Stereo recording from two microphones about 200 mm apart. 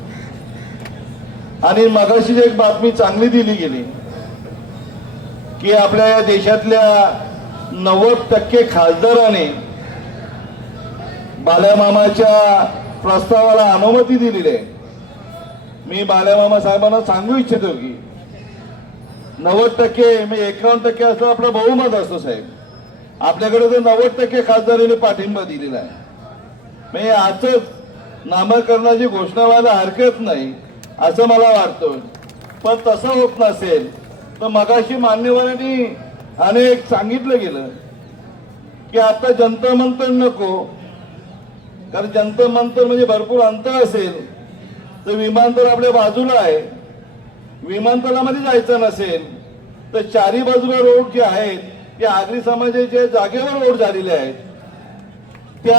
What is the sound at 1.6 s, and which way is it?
A man's voice, 55° left (ahead or behind).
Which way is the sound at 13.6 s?
55° left (ahead or behind).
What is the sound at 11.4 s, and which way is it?
A man's voice, 50° left (ahead or behind).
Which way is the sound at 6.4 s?
50° left (ahead or behind).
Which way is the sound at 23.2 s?
55° left (ahead or behind).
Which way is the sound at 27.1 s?
55° left (ahead or behind).